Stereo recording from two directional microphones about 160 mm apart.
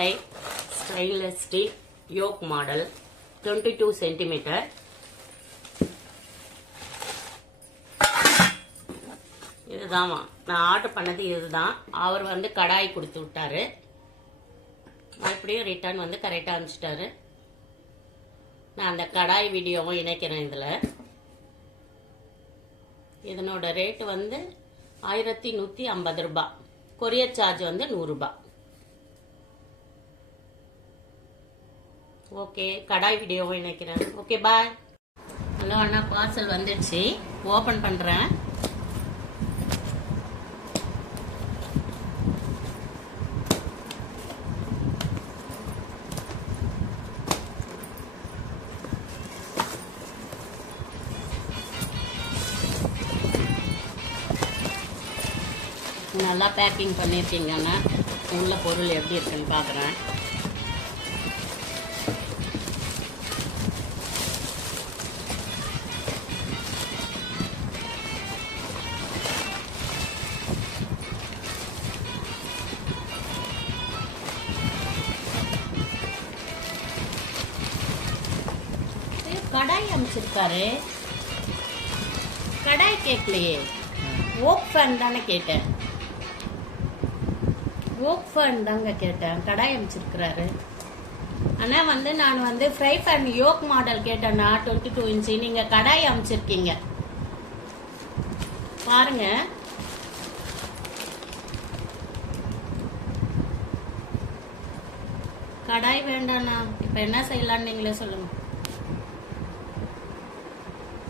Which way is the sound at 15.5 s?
40° left (ahead or behind).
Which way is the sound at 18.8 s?
35° left (ahead or behind).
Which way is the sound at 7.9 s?
20° left (ahead or behind).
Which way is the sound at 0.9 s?
15° left (ahead or behind).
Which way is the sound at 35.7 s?
65° left (ahead or behind).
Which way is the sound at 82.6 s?
50° left (ahead or behind).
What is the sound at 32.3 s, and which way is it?
Speech, 25° left (ahead or behind).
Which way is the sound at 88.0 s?
50° left (ahead or behind).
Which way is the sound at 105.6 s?
55° left (ahead or behind).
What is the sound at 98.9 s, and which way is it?
A woman's voice, 50° left (ahead or behind).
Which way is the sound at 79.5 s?
40° left (ahead or behind).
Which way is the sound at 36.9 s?
40° left (ahead or behind).